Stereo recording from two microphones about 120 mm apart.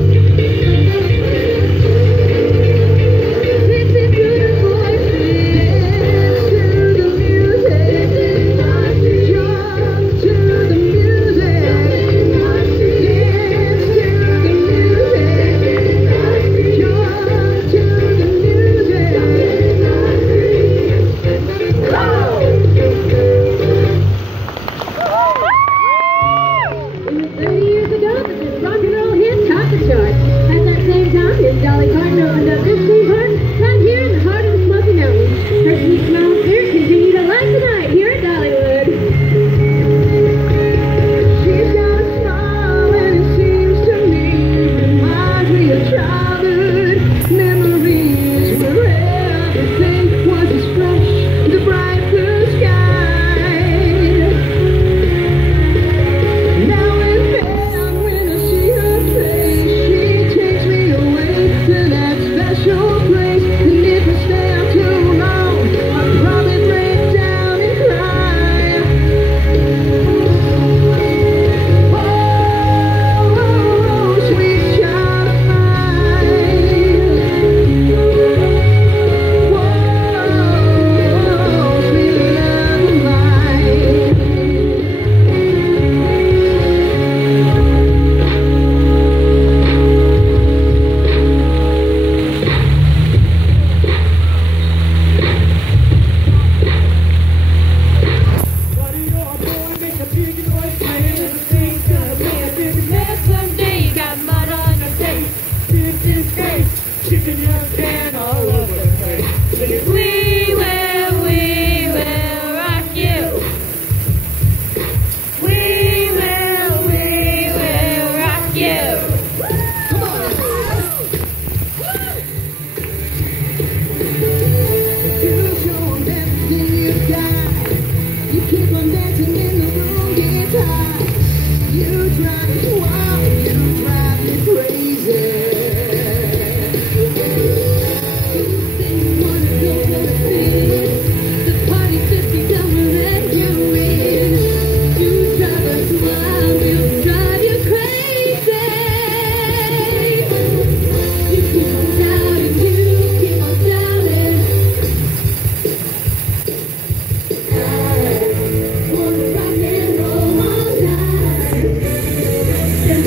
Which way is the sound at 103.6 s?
5° left (ahead or behind).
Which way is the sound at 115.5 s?
20° left (ahead or behind).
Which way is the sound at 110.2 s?
10° left (ahead or behind).